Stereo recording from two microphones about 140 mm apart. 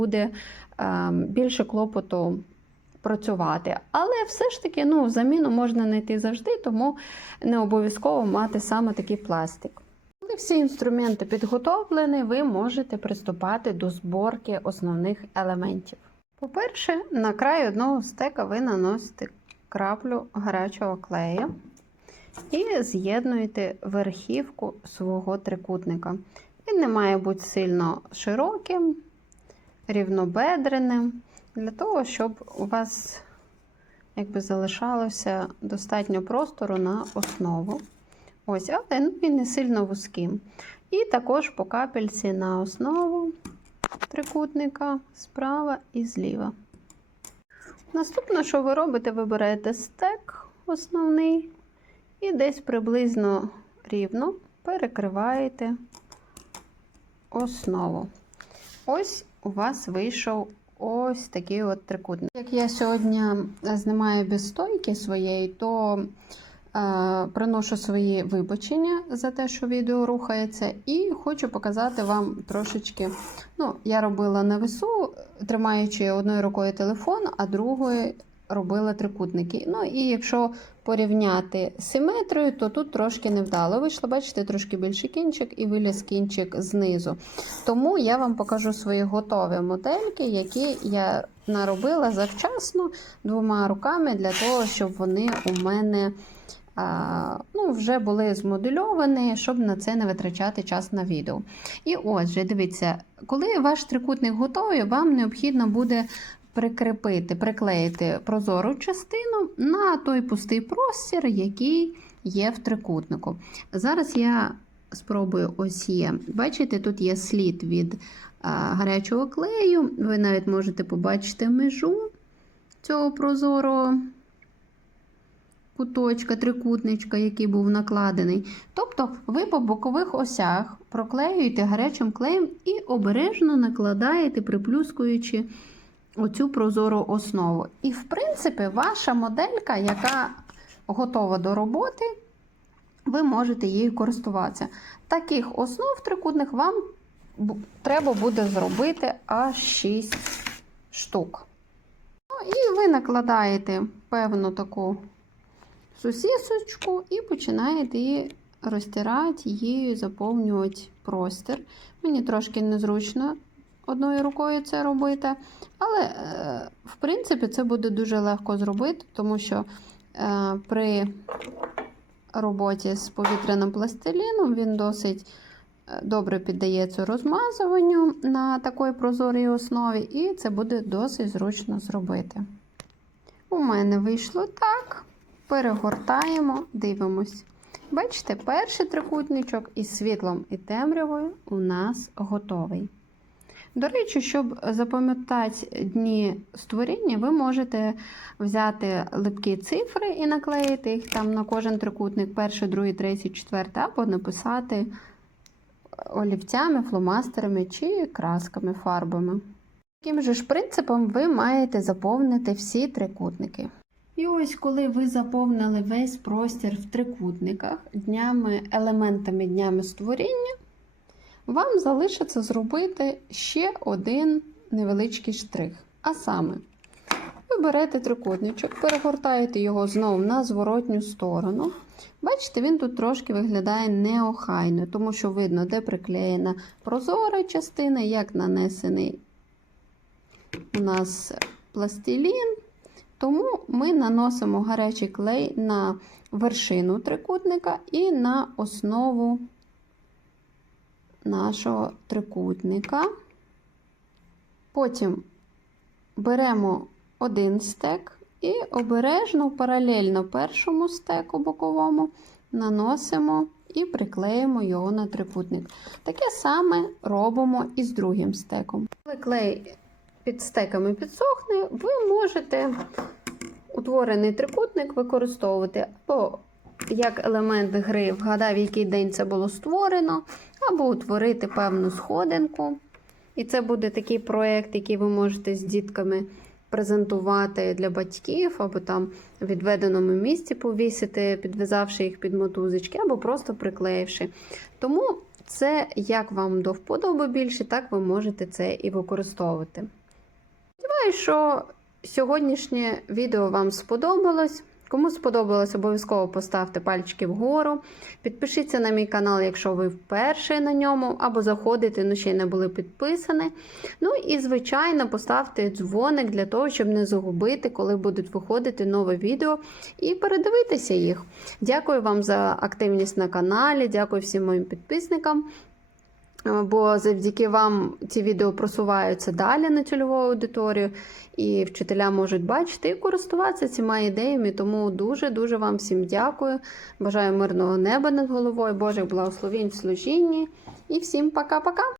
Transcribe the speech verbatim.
буде е, більше клопоту працювати. Але все ж таки, ну, заміну можна знайти завжди, тому не обов'язково мати саме такий пластик. Коли всі інструменти підготовлені, ви можете приступати до зборки основних елементів. По-перше, на край одного стека ви наносите краплю гарячого клею і з'єднуєте верхівку свого трикутника. Він не має бути сильно широким, рівнобедреним, для того, щоб у вас якби залишалося достатньо простору на основу. Ось, але ну, він не сильно вузьким. І також по капельці на основу трикутника справа і зліва. Наступне, що ви робите, ви берете стек основний і десь приблизно рівно перекриваєте основу. Ось у вас вийшов ось такий от трикутник. Як я сьогодні знімаю без стойки своєї, то е, приношу свої вибачення за те, що відео рухається, і хочу показати вам трошечки, ну, я робила на весу, тримаючи одною рукою телефон, а другою робила трикутники. Ну, і якщо порівняти симетрію, то тут трошки невдало вийшло. Бачите, трошки більший кінчик і виліз кінчик знизу. Тому я вам покажу свої готові модельки, які я наробила завчасно двома руками, для того, щоб вони у мене а, ну, вже були змодельовані, щоб на це не витрачати час на відео. І отже, дивіться, коли ваш трикутник готовий, вам необхідно буде прикріпити, приклеїти прозору частину на той пустий простір, який є в трикутнику. Зараз я спробую, ось є. Бачите, тут є слід від а, гарячого клею. Ви навіть можете побачити межу цього прозорого куточка, трикутничка, який був накладений. Тобто ви по бокових осях проклеюєте гарячим клеєм і обережно накладаєте, приплюскуючи оцю прозору основу. І, в принципі, ваша моделька, яка готова до роботи, ви можете її користуватися. Таких основ трикутних вам треба буде зробити аж шість штук. Ну, і ви накладаєте певну таку сосісочку і починаєте її розтирати, її заповнювати простір. Мені трошки незручно одною рукою це робити, але, в принципі, це буде дуже легко зробити, тому що при роботі з повітряним пластиліном він досить добре піддається розмазуванню на такій прозорій основі, і це буде досить зручно зробити. У мене вийшло так. Перегортаємо, дивимось. Бачите, перший трикутничок із світлом і темрявою у нас готовий. До речі, щоб запам'ятати дні створіння, ви можете взяти липкі цифри і наклеїти їх там на кожен трикутник, перший, другий, третій, четвертий, або написати олівцями, фломастерами чи красками, фарбами. Таким же ж принципом ви маєте заповнити всі трикутники. І ось коли ви заповнили весь простір в трикутниках днями, елементами днями створіння, вам залишиться зробити ще один невеличкий штрих. А саме, ви берете трикутничок, перегортаєте його знову на зворотню сторону. Бачите, він тут трошки виглядає неохайно, тому що видно, де приклеєна прозора частина, як нанесений у нас пластилін. Тому ми наносимо гарячий клей на вершину трикутника і на основу нашого трикутника. Потім беремо один стек і обережно, паралельно першому стеку боковому, наносимо і приклеїмо його на трикутник. Таке саме робимо і з другим стеком. Коли клей під стеками підсохне, ви можете утворений трикутник використовувати або як елемент гри «Вгадай, в який день це було створено», або утворити певну сходинку. І це буде такий проєкт, який ви можете з дітками презентувати для батьків, або там в відведеному місці повісити, підв'язавши їх під мотузочки, або просто приклеївши. Тому це як вам до вподоби більше, так ви можете це і використовувати. Сподіваюся, що сьогоднішнє відео вам сподобалось. Кому сподобалось, обов'язково поставте пальчики вгору. Підпишіться на мій канал, якщо ви вперше на ньому, або заходите, але ще не були підписані. Ну і, звичайно, поставте дзвоник для того, щоб не загубити, коли будуть виходити нові відео, і передивитися їх. Дякую вам за активність на каналі, дякую всім моїм підписникам. Бо завдяки вам ці відео просуваються далі на цільову аудиторію, і вчителя можуть бачити і користуватися цими ідеями. Тому дуже-дуже вам всім дякую. Бажаю мирного неба над головою, Божих благословень в служінні. І всім пока-пока!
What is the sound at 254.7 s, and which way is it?
Speech, 25° right (ahead or behind).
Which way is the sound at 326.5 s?
20° right (ahead or behind).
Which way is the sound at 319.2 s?
20° right (ahead or behind).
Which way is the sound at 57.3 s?
5° right (ahead or behind).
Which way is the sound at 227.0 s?
30° right (ahead or behind).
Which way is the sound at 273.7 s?
15° right (ahead or behind).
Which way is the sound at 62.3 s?
25° right (ahead or behind).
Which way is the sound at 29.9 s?
5° right (ahead or behind).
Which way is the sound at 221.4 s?
35° right (ahead or behind).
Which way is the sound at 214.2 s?
55° right (ahead or behind).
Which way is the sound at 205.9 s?
20° right (ahead or behind).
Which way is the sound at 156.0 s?
25° right (ahead or behind).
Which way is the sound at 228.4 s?
30° right (ahead or behind).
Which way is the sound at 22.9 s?
10° right (ahead or behind).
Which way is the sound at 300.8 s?
20° right (ahead or behind).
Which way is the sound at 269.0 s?
20° right (ahead or behind).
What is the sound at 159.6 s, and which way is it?
Speech, 30° right (ahead or behind).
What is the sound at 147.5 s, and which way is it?
Speech, 5° right (ahead or behind).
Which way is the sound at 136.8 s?
15° right (ahead or behind).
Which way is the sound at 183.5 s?
25° right (ahead or behind).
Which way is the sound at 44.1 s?
5° right (ahead or behind).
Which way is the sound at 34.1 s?
5° right (ahead or behind).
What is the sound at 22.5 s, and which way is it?
A woman's voice, 10° right (ahead or behind).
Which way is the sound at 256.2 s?
30° right (ahead or behind).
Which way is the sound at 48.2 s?
5° right (ahead or behind).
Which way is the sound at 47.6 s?
5° right (ahead or behind).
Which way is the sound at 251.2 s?
30° right (ahead or behind).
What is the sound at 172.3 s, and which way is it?
Speech, 30° right (ahead or behind).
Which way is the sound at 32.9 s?
15° left (ahead or behind).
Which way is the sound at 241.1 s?
30° right (ahead or behind).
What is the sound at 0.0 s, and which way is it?
A woman's voice, 10° right (ahead or behind).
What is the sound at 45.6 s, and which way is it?
Speech, 5° right (ahead or behind).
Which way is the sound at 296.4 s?
20° right (ahead or behind).